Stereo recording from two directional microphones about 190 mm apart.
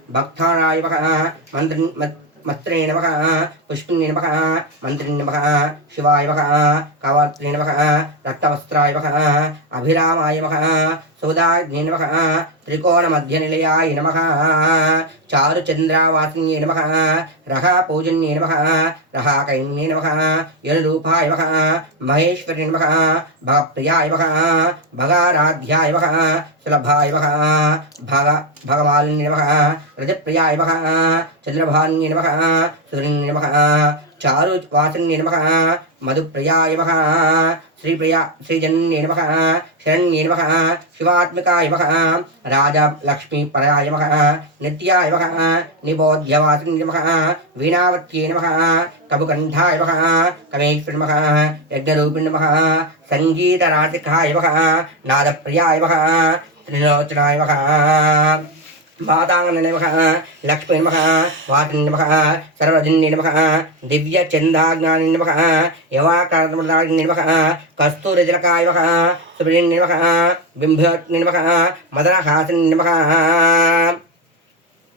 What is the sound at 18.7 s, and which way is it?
Music, 65° right (ahead or behind).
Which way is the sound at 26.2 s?
65° right (ahead or behind).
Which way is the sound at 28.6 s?
65° right (ahead or behind).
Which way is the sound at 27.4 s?
65° right (ahead or behind).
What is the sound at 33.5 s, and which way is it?
Music, 70° right (ahead or behind).